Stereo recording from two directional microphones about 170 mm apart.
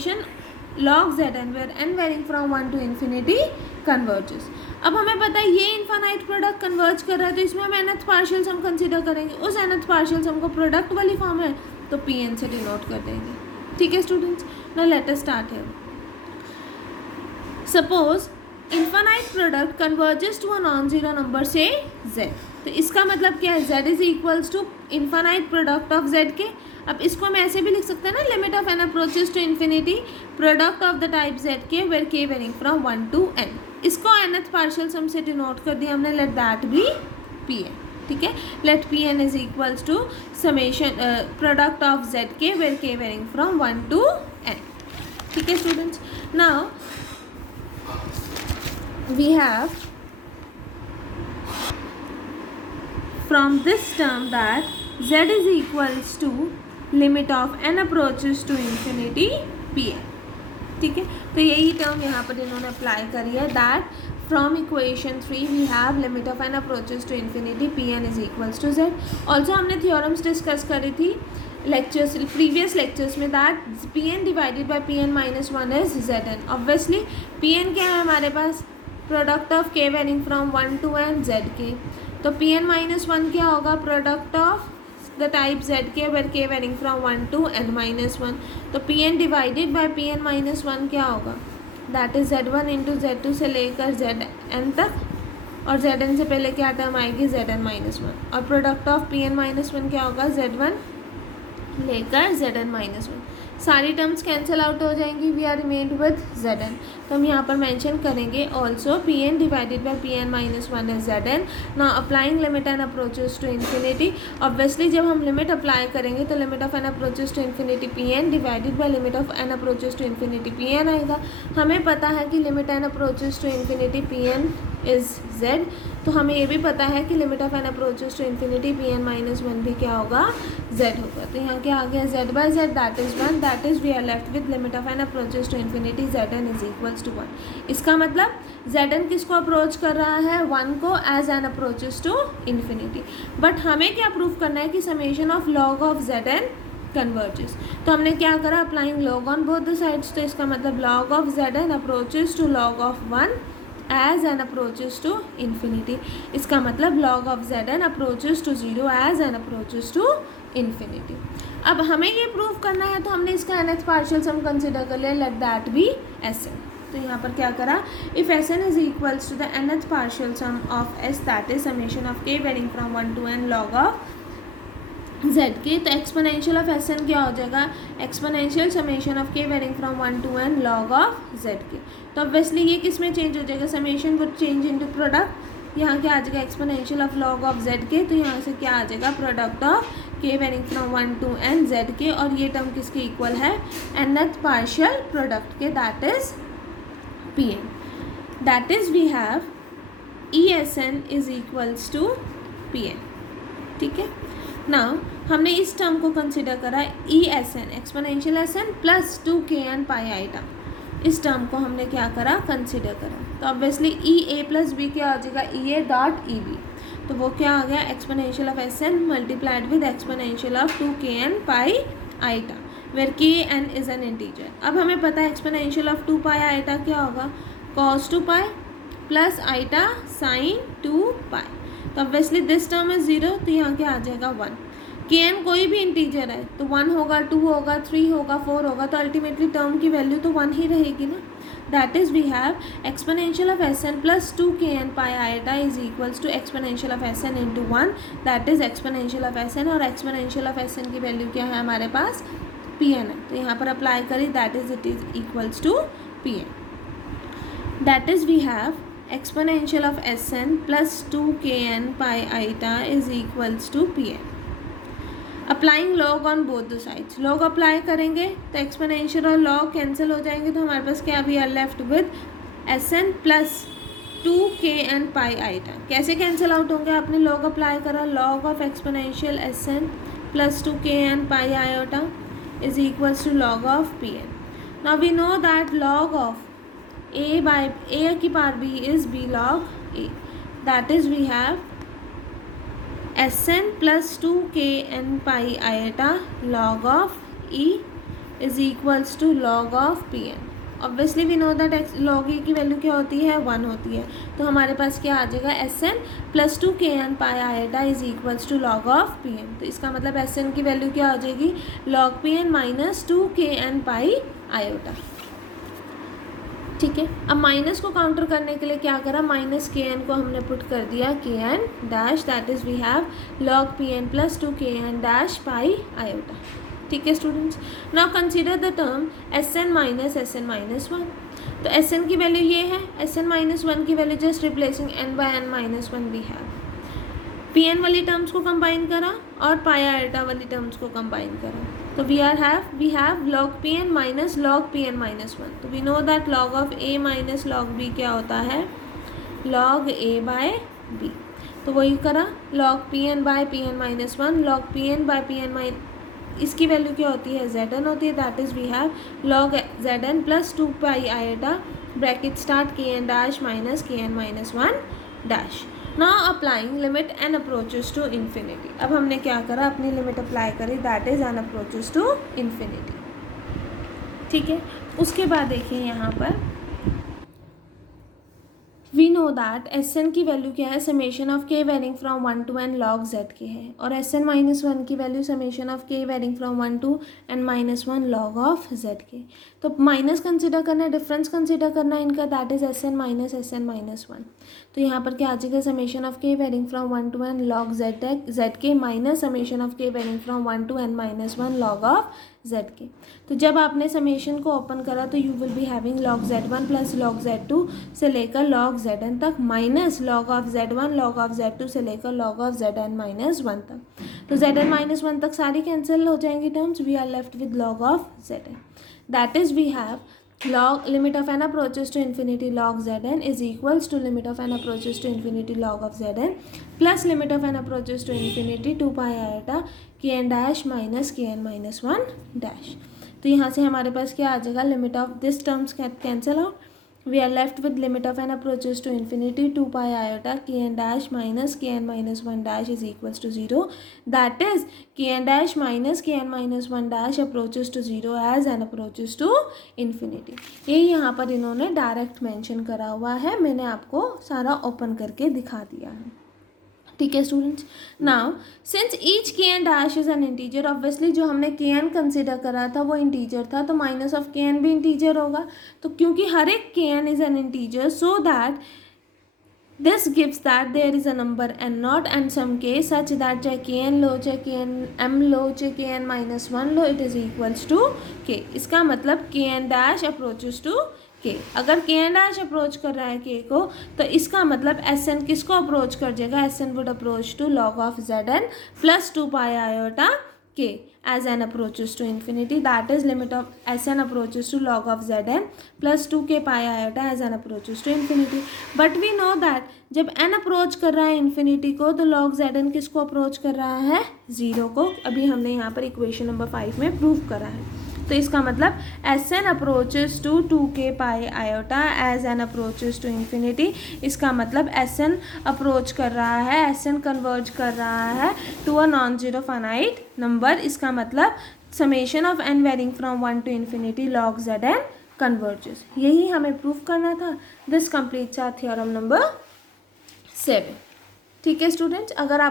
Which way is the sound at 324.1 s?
30° left (ahead or behind).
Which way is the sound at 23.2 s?
35° left (ahead or behind).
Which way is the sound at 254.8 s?
35° left (ahead or behind).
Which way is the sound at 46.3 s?
30° left (ahead or behind).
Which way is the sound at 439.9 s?
25° left (ahead or behind).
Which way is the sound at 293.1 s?
40° left (ahead or behind).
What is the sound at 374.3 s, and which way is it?
A woman's voice, 10° left (ahead or behind).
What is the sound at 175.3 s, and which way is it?
A woman's voice, 30° left (ahead or behind).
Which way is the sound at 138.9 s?
30° left (ahead or behind).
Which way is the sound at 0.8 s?
35° left (ahead or behind).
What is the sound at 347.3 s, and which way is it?
A woman's voice, 35° left (ahead or behind).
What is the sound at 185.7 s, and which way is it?
A woman's voice, 30° left (ahead or behind).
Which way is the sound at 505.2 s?
15° left (ahead or behind).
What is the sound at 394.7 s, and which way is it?
A woman's voice, 35° left (ahead or behind).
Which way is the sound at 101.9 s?
35° left (ahead or behind).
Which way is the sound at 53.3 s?
10° left (ahead or behind).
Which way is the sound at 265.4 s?
35° left (ahead or behind).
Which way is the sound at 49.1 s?
25° left (ahead or behind).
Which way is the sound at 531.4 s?
15° left (ahead or behind).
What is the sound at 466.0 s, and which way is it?
A woman's voice, 30° left (ahead or behind).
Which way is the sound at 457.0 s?
25° left (ahead or behind).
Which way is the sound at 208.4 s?
25° left (ahead or behind).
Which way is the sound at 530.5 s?
30° left (ahead or behind).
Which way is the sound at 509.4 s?
10° left (ahead or behind).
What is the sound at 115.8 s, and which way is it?
A woman's voice, 30° left (ahead or behind).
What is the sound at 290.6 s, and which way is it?
A woman's voice, 35° left (ahead or behind).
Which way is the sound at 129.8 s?
35° left (ahead or behind).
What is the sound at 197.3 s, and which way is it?
A woman's voice, 30° left (ahead or behind).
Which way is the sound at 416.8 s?
35° left (ahead or behind).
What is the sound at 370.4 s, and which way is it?
A woman's voice, 15° left (ahead or behind).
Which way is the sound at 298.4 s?
40° left (ahead or behind).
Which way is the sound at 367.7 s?
40° left (ahead or behind).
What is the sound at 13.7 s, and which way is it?
A woman's voice, 35° left (ahead or behind).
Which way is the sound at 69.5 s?
25° left (ahead or behind).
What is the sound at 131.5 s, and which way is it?
A woman's voice, 35° left (ahead or behind).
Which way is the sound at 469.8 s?
40° left (ahead or behind).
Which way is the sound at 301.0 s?
40° left (ahead or behind).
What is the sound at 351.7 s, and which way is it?
A woman's voice, 35° left (ahead or behind).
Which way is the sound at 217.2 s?
35° left (ahead or behind).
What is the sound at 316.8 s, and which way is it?
A woman's voice, 30° left (ahead or behind).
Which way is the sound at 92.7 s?
35° left (ahead or behind).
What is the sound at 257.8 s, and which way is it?
A woman's voice, 35° left (ahead or behind).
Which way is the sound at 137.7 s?
30° left (ahead or behind).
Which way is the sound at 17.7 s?
35° left (ahead or behind).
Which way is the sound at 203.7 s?
35° left (ahead or behind).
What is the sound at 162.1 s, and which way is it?
A woman's voice, 40° left (ahead or behind).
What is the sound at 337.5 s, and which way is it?
A woman's voice, 35° left (ahead or behind).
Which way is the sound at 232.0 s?
35° left (ahead or behind).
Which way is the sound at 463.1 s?
15° left (ahead or behind).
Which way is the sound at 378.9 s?
30° left (ahead or behind).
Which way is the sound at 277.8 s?
35° left (ahead or behind).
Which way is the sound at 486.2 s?
35° left (ahead or behind).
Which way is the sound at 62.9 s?
20° left (ahead or behind).